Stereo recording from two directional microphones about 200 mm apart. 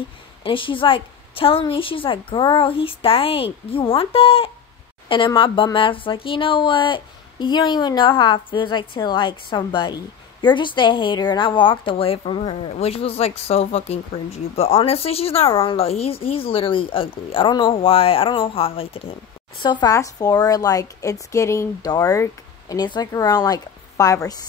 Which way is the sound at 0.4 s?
25° left (ahead or behind).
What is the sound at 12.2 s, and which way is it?
A woman's voice, 30° left (ahead or behind).